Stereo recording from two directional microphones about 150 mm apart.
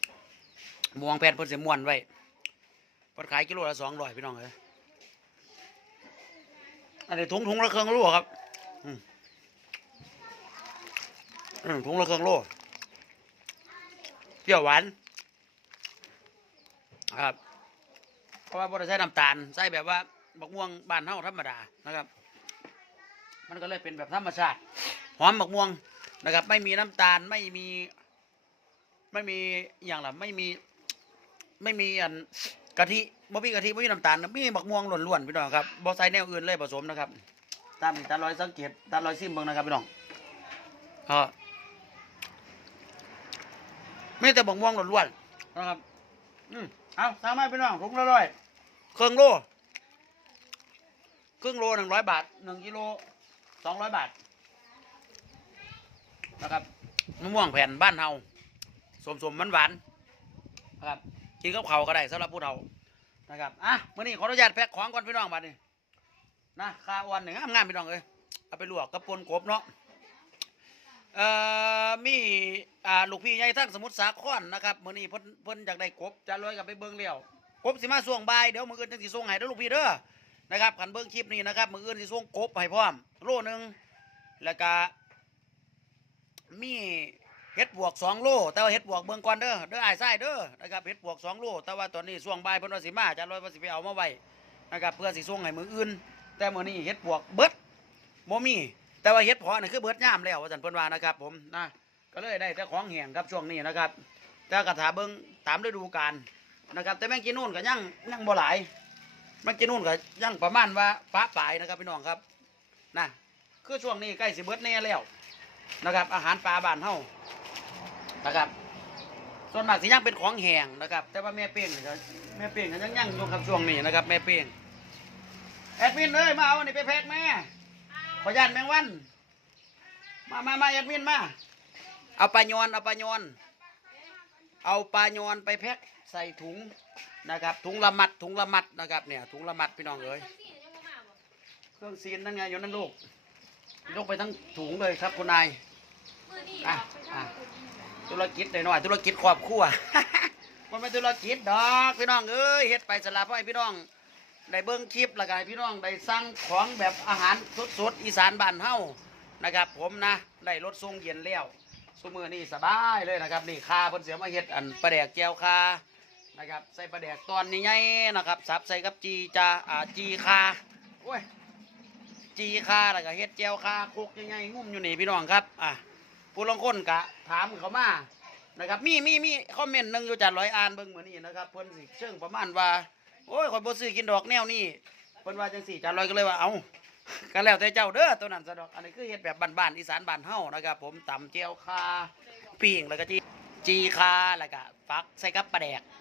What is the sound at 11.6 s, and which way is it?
Speech, 15° left (ahead or behind).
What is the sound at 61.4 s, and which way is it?
Speech, 5° left (ahead or behind).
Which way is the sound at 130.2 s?
15° left (ahead or behind).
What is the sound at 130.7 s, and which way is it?
Speech, centre (ahead or behind).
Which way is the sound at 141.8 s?
5° left (ahead or behind).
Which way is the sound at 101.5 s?
5° right (ahead or behind).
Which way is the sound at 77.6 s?
15° left (ahead or behind).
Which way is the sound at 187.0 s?
Centre (ahead or behind).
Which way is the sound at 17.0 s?
10° left (ahead or behind).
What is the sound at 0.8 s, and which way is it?
A man's voice, 10° left (ahead or behind).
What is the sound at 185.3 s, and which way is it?
Speech, 5° right (ahead or behind).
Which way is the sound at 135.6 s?
5° left (ahead or behind).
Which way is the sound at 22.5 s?
15° left (ahead or behind).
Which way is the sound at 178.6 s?
Centre (ahead or behind).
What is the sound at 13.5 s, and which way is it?
Children playing, 10° left (ahead or behind).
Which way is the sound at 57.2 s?
10° left (ahead or behind).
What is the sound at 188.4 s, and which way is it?
A man's voice, 5° right (ahead or behind).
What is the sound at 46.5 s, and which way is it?
Speech, 10° right (ahead or behind).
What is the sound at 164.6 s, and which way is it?
Speech, 15° left (ahead or behind).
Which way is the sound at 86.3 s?
5° left (ahead or behind).